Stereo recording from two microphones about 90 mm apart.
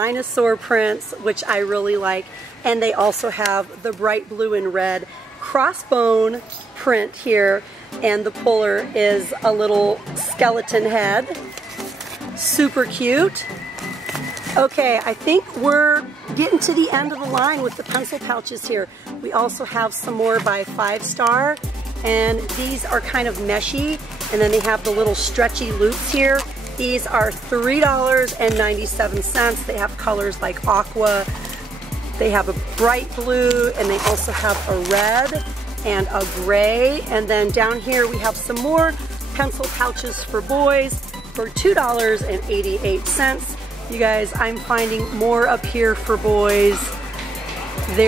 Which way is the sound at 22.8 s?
10° right (ahead or behind).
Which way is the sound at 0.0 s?
25° right (ahead or behind).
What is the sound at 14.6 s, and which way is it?
Speech, 25° right (ahead or behind).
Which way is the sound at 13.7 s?
Centre (ahead or behind).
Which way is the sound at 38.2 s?
5° right (ahead or behind).